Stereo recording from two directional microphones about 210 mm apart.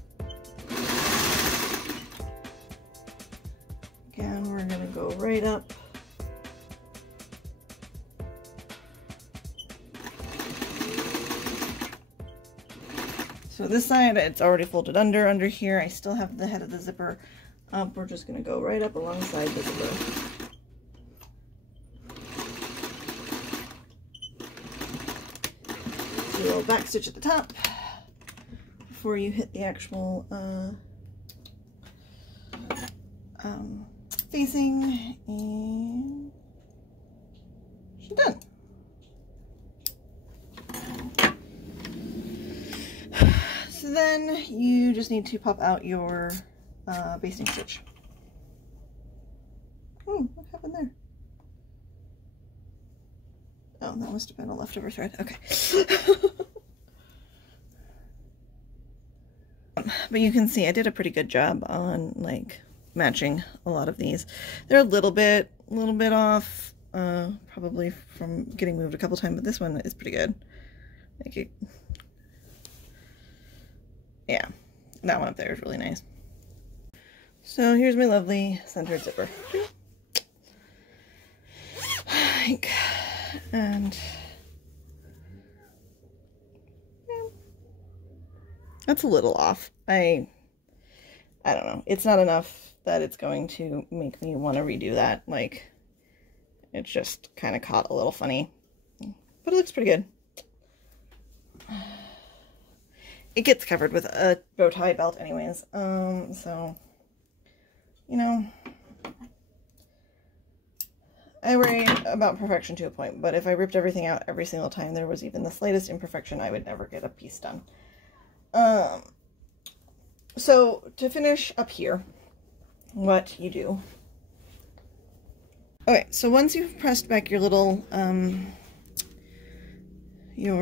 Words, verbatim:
Again, we're going to go right up. So this side, it's already folded under. Under here, I still have the head of the zipper up. We're just going to go right up alongside the zipper. Do a little back stitch at the top before you hit the actual uh, um, facing, and she's done. So then you just need to pop out your uh, basting stitch. Oh, what happened there? Oh, that must have been a leftover thread. Okay. But you can see I did a pretty good job on like matching a lot of these. They're a little bit, a little bit off, uh, probably from getting moved a couple times, but this one is pretty good. Like it, yeah, that one up there is really nice. So here's my lovely centered zipper. And yeah, that's a little off. I I don't know. It's not enough that it's going to make me want to redo that. Like, it's just kind of caught a little funny, but it looks pretty good. It gets covered with a bow tie belt anyways, um, so, you know, I worry about perfection to a point, but if I ripped everything out every single time there was even the slightest imperfection, I would never get a piece done. Um, so, to finish up here, what you do. Okay, so once you've pressed back your little, um, your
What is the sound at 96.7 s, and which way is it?
Speech, 45° left (ahead or behind).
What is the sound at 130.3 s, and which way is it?
Speech, 40° left (ahead or behind).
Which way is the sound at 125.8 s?
35° left (ahead or behind).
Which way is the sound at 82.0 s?
50° left (ahead or behind).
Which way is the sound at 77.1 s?
45° left (ahead or behind).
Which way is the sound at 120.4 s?
40° left (ahead or behind).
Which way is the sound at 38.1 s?
50° left (ahead or behind).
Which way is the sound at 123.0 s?
30° left (ahead or behind).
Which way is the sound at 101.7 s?
40° left (ahead or behind).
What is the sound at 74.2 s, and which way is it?
Speech, 50° left (ahead or behind).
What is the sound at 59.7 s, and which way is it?
Speech, 50° left (ahead or behind).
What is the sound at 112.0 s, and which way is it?
Speech, 40° left (ahead or behind).